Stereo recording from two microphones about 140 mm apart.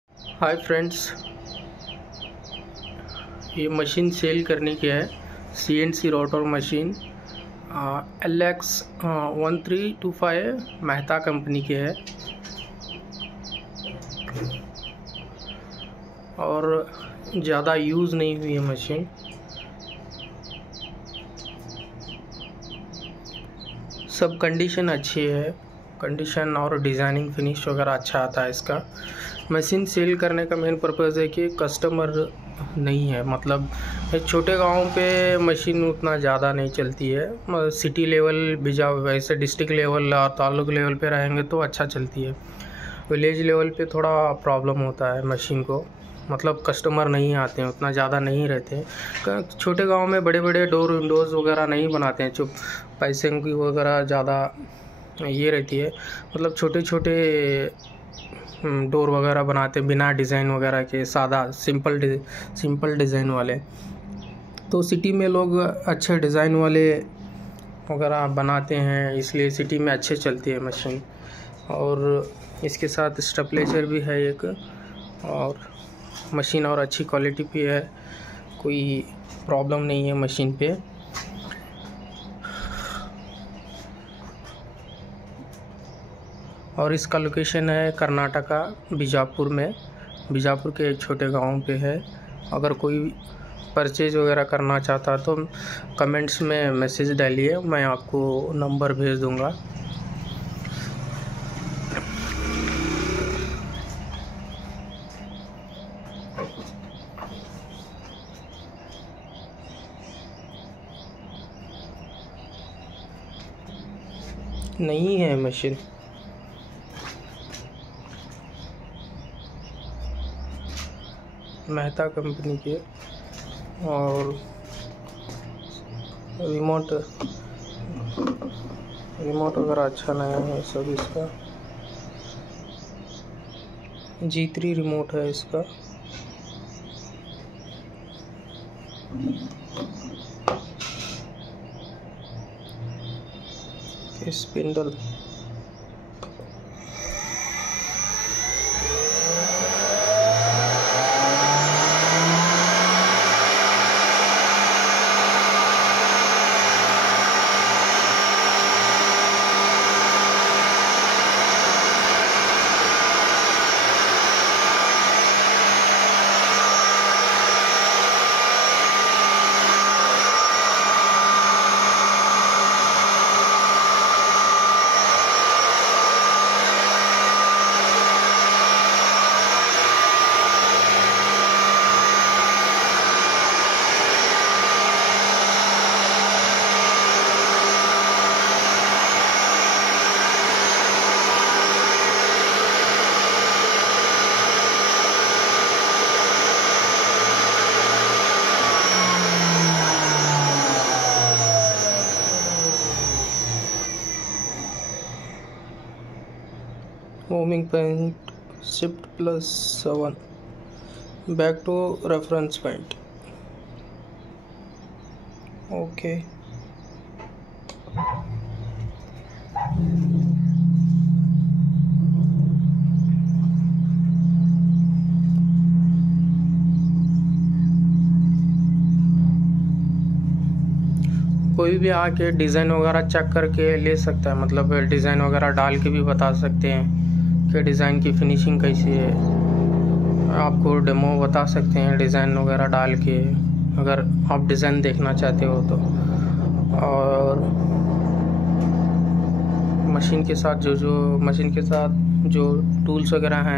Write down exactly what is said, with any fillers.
Hi friends, ये machine cell करने की है, C N C rotor machine L x one three to five Mehta company के है। और ज़्यादा यूज़ नहीं हुई है मशीन। सब कंडीशन अच्छी है, कंडीशन और डिज़ाइनिंग फिनिश वगैरह अच्छा आता है इसका। मशीन सेल करने का मेन पर्पज़ है कि कस्टमर नहीं है, मतलब छोटे गांव पे मशीन उतना ज़्यादा नहीं चलती है। सिटी लेवल बीजा वैसे डिस्ट्रिक्ट लेवल और ताल्लुक लेवल पे रहेंगे तो अच्छा चलती है। विलेज लेवल पे थोड़ा प्रॉब्लम होता है मशीन को, मतलब कस्टमर नहीं आते हैं, उतना ज़्यादा नहीं रहते हैं। छोटे गांव में बड़े बड़े डोर विंडोज़ वगैरह नहीं बनाते हैं, चुप पैसे की वगैरह ज़्यादा ये रहती है, मतलब छोटे छोटे डोर वगैरह बनाते बिना डिज़ाइन वगैरह के, सादा सिंपल डि, सिंपल डिज़ाइन वाले। तो सिटी में लोग अच्छे डिज़ाइन वाले वगैरह बनाते हैं, इसलिए सिटी में अच्छे चलती है मशीन। और इसके साथ स्टेबलाइजर भी है एक, और मशीन और अच्छी क्वालिटी पे है, कोई प्रॉब्लम नहीं है मशीन पे। और इसका लोकेशन है कर्नाटका बीजापुर में, बीजापुर के एक छोटे गांव पे है। अगर कोई परचेज वगैरह करना चाहता तो कमेंट्स में मैसेज डालिए, मैं आपको नंबर भेज दूंगा। नहीं है मशीन। मेहता कंपनी के, और रिमोट रिमोट वगैरह अच्छा नहीं है सब इसका। जी थ्री रिमोट है इसका। Spindle homing point shift plus seven, back to reference point. Okay, कोई भी आके डिज़ाइन वगैरह चेक करके ले सकता है, मतलब डिज़ाइन वगैरह डाल के भी बता सकते हैं कि डिज़ाइन की फिनिशिंग कैसी है। आपको डेमो बता सकते हैं डिज़ाइन वगैरह डाल के, अगर आप डिज़ाइन देखना चाहते हो तो। और मशीन के साथ जो जो मशीन के साथ जो टूल्स वगैरह हैं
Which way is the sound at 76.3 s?
20° left (ahead or behind).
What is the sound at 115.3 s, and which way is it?
Speech, 15° left (ahead or behind).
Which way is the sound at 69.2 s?
20° left (ahead or behind).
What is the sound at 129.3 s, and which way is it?
Speech, centre (ahead or behind).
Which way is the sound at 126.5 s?
5° left (ahead or behind).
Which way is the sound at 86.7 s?
20° left (ahead or behind).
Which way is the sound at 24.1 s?
10° left (ahead or behind).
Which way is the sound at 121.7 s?
Centre (ahead or behind).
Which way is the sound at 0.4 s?
5° left (ahead or behind).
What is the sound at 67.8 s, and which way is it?
Speech, 20° left (ahead or behind).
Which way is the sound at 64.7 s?
10° left (ahead or behind).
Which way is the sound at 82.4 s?
25° left (ahead or behind).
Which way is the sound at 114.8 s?
15° left (ahead or behind).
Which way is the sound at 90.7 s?
20° left (ahead or behind).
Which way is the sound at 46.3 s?
10° left (ahead or behind).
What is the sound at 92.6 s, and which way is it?
Speech, 20° left (ahead or behind).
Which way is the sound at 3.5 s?
5° left (ahead or behind).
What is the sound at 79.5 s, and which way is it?
Speech, 40° left (ahead or behind).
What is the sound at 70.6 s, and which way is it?
Speech, 25° left (ahead or behind).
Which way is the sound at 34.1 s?
15° left (ahead or behind).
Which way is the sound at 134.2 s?
5° left (ahead or behind).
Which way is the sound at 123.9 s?
5° left (ahead or behind).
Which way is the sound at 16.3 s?
5° left (ahead or behind).